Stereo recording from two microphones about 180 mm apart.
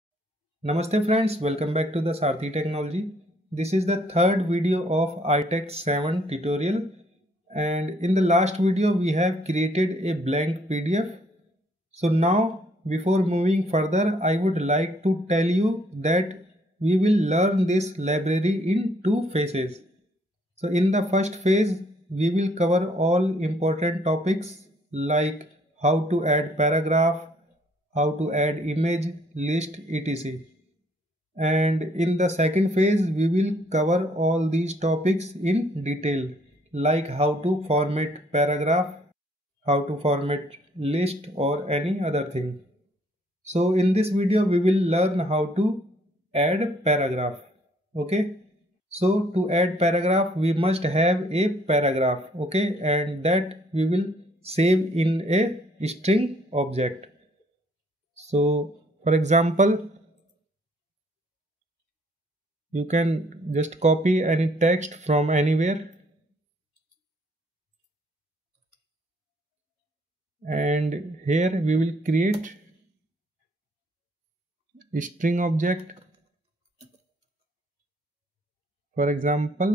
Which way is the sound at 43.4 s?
40° right (ahead or behind).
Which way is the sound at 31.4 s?
40° right (ahead or behind).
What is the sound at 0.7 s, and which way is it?
Speech, 35° right (ahead or behind).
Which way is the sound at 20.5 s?
40° right (ahead or behind).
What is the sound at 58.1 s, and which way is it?
Speech, 40° right (ahead or behind).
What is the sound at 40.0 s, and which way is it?
Speech, 35° right (ahead or behind).